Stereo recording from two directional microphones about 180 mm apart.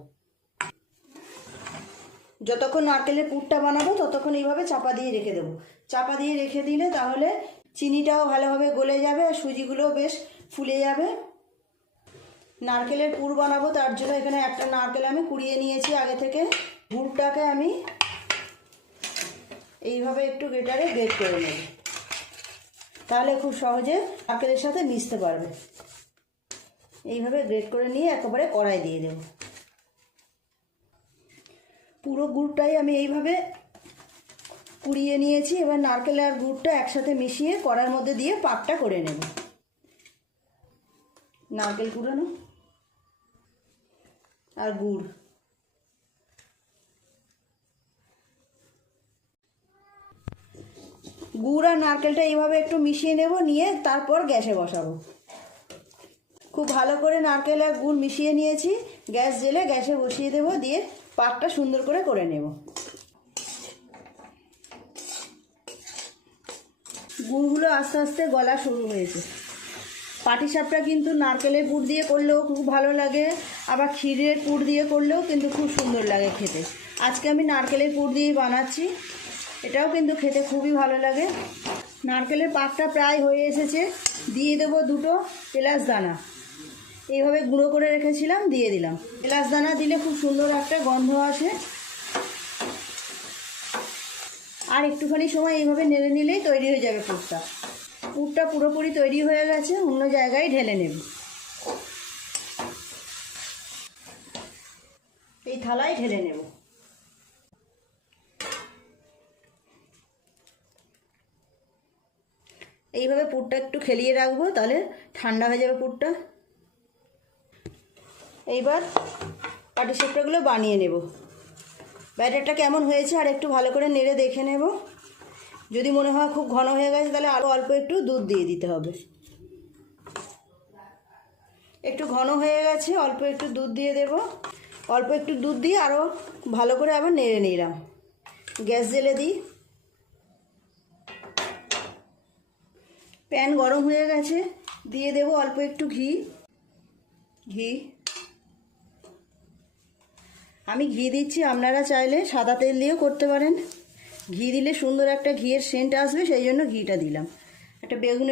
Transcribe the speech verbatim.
যতক্ষণ নারকেলের পুরটা বানাবো ততক্ষণ এইভাবে চাপা দিয়ে রেখে দেবো। চাপা দিয়ে রেখে দিলে তাহলে চিনিটাও ভালোভাবে গলে যাবে আর সুজিগুলোও বেশ ফুলে যাবে। নারকেলের পুর বানাবো তার জন্য এখানে একটা নারকেল আমি কুড়িয়ে নিয়েছি আগে থেকে। গুড়টাকে আমি এইভাবে একটু গ্রেটারে গ্রেট করে নেব, তাহলে খুব সহজে নারকেলের সাথে মিশতে পারবে। এইভাবে গ্রেট করে নিয়ে একেবারে কড়াই দিয়ে দেব। পুরো গুড়টাই আমি এইভাবে কুড়িয়ে নিয়েছি। এবার নারকেল আর গুড়টা একসাথে মিশিয়ে কড়ার মধ্যে দিয়ে পাকটা করে নেব। নারকেল কুড়ানো আর গুড়, গুড় আর নারকেলটা এইভাবে একটু মিশিয়ে নেব, নিয়ে তারপর গ্যাসে বসাবো। খুব ভালো করে নারকেল আর গুড় মিশিয়ে নিয়েছি। গ্যাস জেলে গ্যাসে বসিয়ে দেব, দিয়ে পাকটা সুন্দর করে করে নেব। গুড়গুলো আস্তে আস্তে গলা শুরু হয়েছে। পাটিসাপটা কিন্তু নারকেলের পুর দিয়ে করলেও খুব ভালো লাগে, আবার ক্ষীরের পুর দিয়ে করলেও কিন্তু খুব সুন্দর লাগে খেতে। আজকে আমি নারকেলের পুর দিয়েই বানাচ্ছি, এটাও কিন্তু খেতে খুবই ভালো লাগে। নারকেলের পাকটা প্রায় হয়ে এসেছে, দিয়ে দেবো দুটো এলাচ দানা। এইভাবে গুঁড়ো করে রেখেছিলাম, দিয়ে দিলাম। এলাচ দানা দিলে খুব সুন্দর একটা গন্ধ আসে। আর একটুখানি সময় এইভাবে নেড়ে নিলেই তৈরি হয়ে যাবে পুরটা। পুরটা পুরোপুরি তৈরি হয়ে গেছে, অন্য জায়গায় ঢেলে নেব। এই থালায় ঢেলে নেব। এইভাবে পুরটা একটু খেলিয়ে রাখবো, তাহলে ঠান্ডা হয়ে যাবে পুরটা। এইবার পাটিসাপটাগুলো বানিয়ে নেব। ব্যাটারটা কেমন হয়েছে আর একটু ভালো করে নেড়ে দেখে নেব। যদি মনে হয় খুব ঘন হয়ে গেছে তাহলে আরও অল্প একটু দুধ দিয়ে দিতে হবে। একটু ঘন হয়ে গেছে, অল্প একটু দুধ দিয়ে দেব। অল্প একটু দুধ দিয়ে আরও ভালো করে আবার নেড়ে নিলাম। গ্যাস জেলে দিই। প্যান গরম হয়ে গেছে, দিয়ে দেব অল্প একটু ঘি। ঘি আমি ঘি দিচ্ছি, আপনারা চাইলে সাদা তেল দিয়েও করতে পারেন। ঘি দিলে সুন্দর একটা ঘিয়ের সেন্ট আসবে, সেই জন্য ঘিটা দিলাম। একটা বেগুন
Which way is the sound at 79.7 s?
45° left (ahead or behind).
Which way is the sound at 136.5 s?
45° left (ahead or behind).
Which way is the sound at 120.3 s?
40° left (ahead or behind).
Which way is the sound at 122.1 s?
45° left (ahead or behind).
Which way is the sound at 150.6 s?
50° left (ahead or behind).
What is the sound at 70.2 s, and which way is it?
Speech, 45° left (ahead or behind).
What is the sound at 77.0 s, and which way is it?
Speech, 45° left (ahead or behind).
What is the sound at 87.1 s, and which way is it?
Speech, 50° left (ahead or behind).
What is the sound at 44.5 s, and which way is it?
Speech, 45° left (ahead or behind).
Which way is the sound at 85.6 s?
45° left (ahead or behind).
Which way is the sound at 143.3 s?
55° left (ahead or behind).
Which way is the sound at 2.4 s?
35° left (ahead or behind).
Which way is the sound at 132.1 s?
50° left (ahead or behind).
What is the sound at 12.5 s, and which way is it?
A woman's voice, 40° left (ahead or behind).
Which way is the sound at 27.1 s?
40° left (ahead or behind).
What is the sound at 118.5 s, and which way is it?
Chopping, 35° left (ahead or behind).